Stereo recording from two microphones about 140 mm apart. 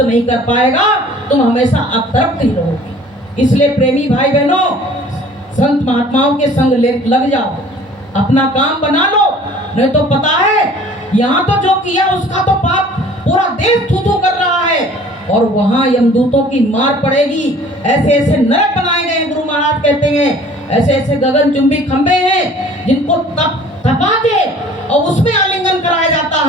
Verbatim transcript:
नहीं कर पाएगा, तुम हमेशा अतृप्त ही रहोगे। इसलिए प्रेमी भाई बहनों, संत महात्माओं के संग लग जाओ, अपना काम बना लो। नहीं तो पता है यहाँ तो जो किया उसका तो पाप पूरा देश थू थू कर रहा है, और वहाँ यमदूतों की मार पड़ेगी। ऐसे ऐसे नरक बनाए गए, गुरु महाराज कहते हैं, ऐसे ऐसे गगनचुंबी खंबे हैं जिनको तप तपा के और उसमें आलिंगन कराया जाता है।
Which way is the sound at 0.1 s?
60° left (ahead or behind).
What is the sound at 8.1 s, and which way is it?
Speech, 60° left (ahead or behind).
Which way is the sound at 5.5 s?
60° left (ahead or behind).